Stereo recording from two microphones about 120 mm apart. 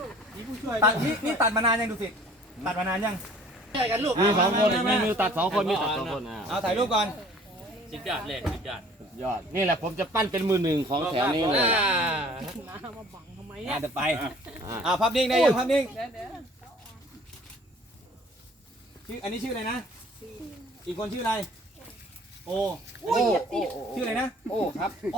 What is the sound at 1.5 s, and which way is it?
Speech, 35° right (ahead or behind).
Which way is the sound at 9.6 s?
20° right (ahead or behind).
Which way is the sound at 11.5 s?
15° right (ahead or behind).